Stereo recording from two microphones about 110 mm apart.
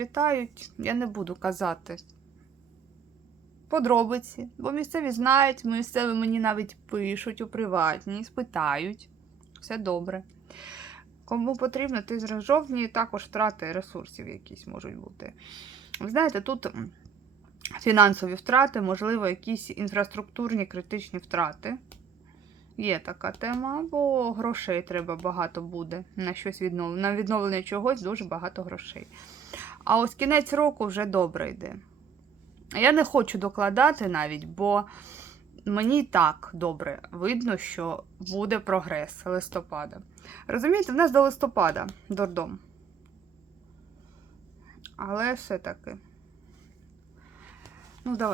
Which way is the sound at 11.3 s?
25° right (ahead or behind).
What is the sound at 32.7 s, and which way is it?
Speech, 20° right (ahead or behind).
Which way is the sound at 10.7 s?
40° right (ahead or behind).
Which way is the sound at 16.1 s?
20° right (ahead or behind).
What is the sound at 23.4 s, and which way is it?
Speech, 30° right (ahead or behind).